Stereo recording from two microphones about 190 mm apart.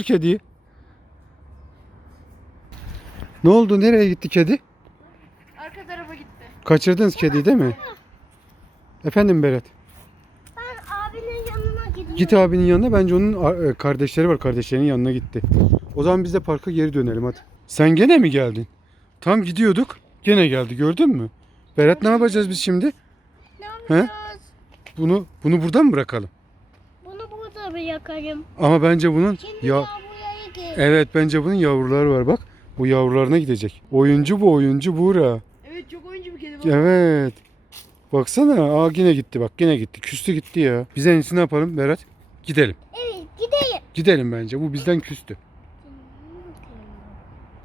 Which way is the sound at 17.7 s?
Centre (ahead or behind).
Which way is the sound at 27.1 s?
5° left (ahead or behind).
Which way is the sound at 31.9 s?
25° left (ahead or behind).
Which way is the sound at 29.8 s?
25° left (ahead or behind).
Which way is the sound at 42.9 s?
15° left (ahead or behind).